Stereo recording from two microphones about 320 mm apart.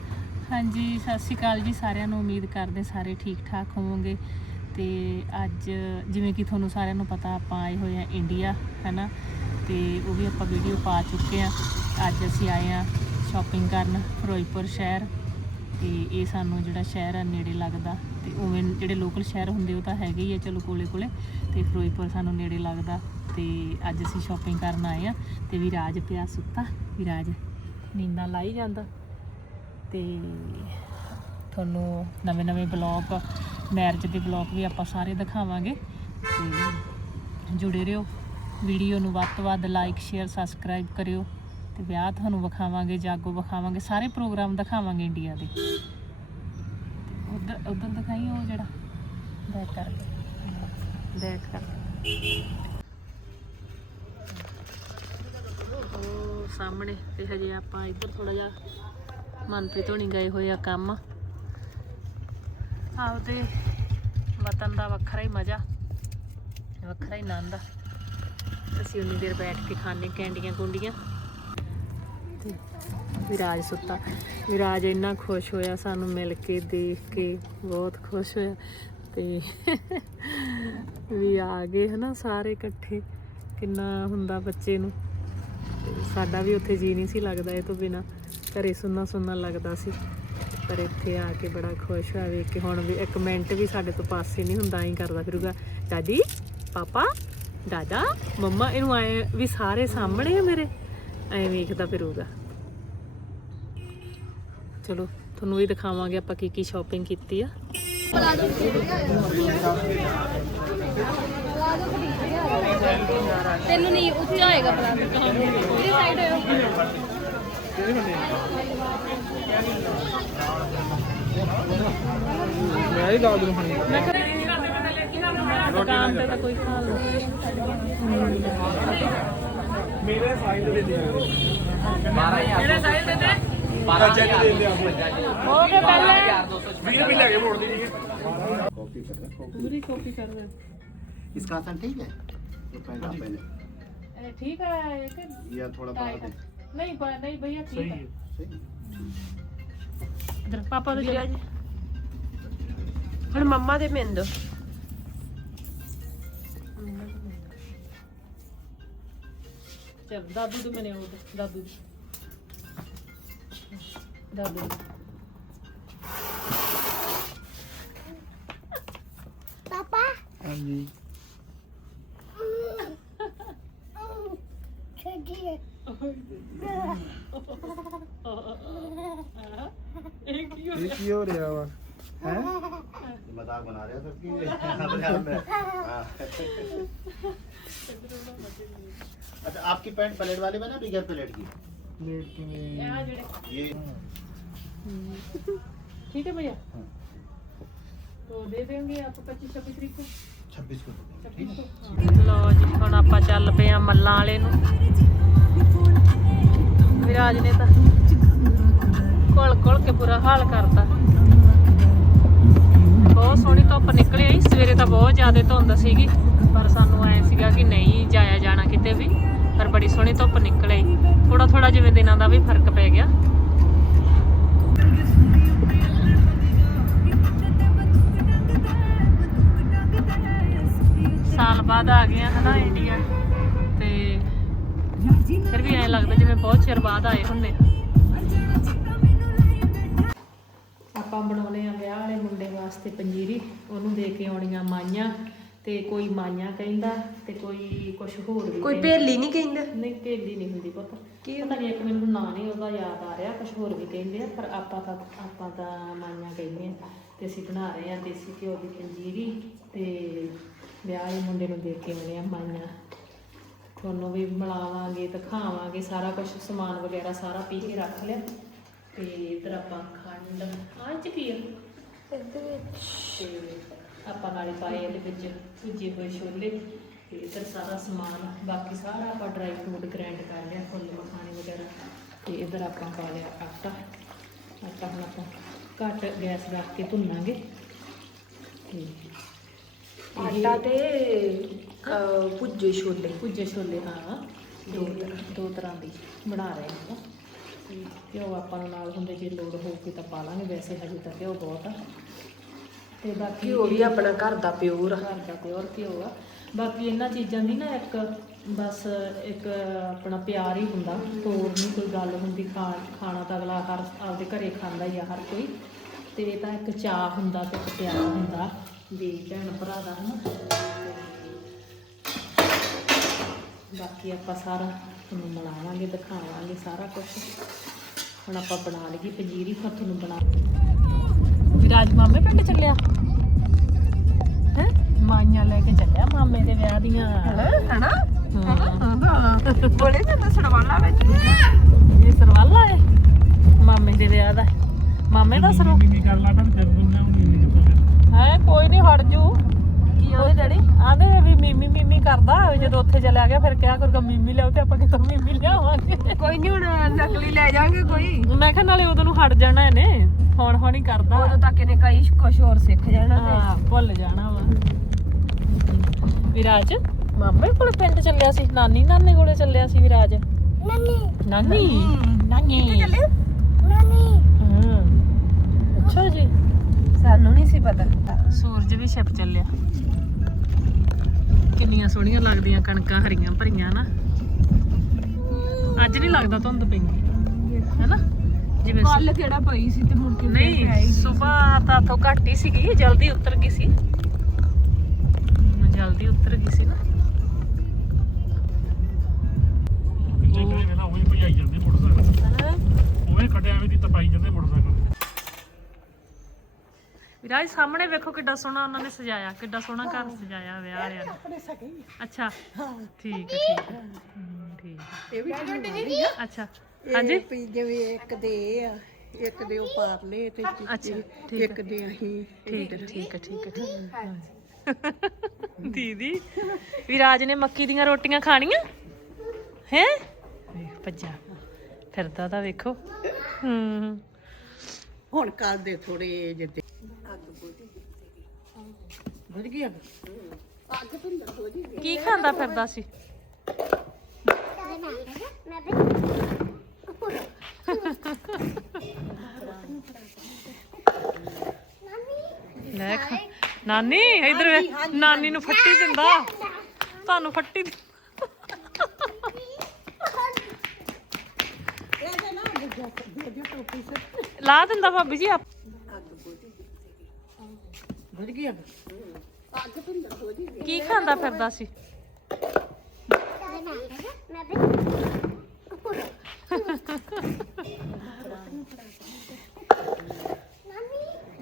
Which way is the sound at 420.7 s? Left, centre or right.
Centre.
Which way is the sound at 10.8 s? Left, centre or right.
Centre.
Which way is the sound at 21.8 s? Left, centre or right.
Centre.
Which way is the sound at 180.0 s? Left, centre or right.
Centre.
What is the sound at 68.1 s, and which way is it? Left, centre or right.
Vehicle, right.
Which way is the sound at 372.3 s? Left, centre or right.
Centre.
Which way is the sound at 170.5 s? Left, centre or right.
Centre.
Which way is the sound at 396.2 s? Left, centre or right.
Centre.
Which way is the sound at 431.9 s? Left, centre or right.
Centre.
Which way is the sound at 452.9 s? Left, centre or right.
Right.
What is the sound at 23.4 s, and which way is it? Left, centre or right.
Speech, centre.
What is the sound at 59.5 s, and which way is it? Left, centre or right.
Speech, centre.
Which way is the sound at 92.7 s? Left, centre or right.
Left.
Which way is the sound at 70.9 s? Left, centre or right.
Centre.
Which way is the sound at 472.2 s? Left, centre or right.
Centre.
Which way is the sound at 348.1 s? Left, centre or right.
Centre.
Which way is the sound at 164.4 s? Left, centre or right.
Centre.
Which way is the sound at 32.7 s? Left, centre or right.
Centre.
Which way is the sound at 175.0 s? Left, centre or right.
Centre.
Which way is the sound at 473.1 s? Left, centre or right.
Centre.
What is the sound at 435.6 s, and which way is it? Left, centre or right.
Speech, right.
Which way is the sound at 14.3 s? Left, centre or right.
Centre.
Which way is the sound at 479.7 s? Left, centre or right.
Centre.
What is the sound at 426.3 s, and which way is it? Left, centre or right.
Speech, right.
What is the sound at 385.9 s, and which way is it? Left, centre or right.
Speech, centre.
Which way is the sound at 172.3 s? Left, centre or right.
Centre.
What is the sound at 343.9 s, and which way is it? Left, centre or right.
Music, centre.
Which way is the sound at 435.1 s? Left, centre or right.
Right.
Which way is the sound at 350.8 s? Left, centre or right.
Centre.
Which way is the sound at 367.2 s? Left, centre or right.
Centre.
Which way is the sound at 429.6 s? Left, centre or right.
Centre.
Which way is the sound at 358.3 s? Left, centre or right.
Centre.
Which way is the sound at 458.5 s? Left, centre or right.
Centre.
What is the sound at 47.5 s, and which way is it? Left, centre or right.
Speech, centre.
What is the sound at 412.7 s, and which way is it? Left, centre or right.
Speech, centre.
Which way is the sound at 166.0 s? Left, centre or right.
Centre.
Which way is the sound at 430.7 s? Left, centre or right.
Centre.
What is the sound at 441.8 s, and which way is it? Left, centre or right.
A woman's voice, centre.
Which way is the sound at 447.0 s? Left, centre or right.
Centre.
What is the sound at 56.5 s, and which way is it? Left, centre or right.
Speech, centre.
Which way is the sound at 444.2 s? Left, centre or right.
Centre.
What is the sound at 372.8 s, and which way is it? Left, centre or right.
Speech, centre.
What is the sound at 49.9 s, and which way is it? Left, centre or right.
Vehicle, left.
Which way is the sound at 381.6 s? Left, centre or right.
Centre.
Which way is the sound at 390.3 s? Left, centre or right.
Centre.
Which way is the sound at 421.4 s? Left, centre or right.
Right.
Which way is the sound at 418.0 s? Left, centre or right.
Right.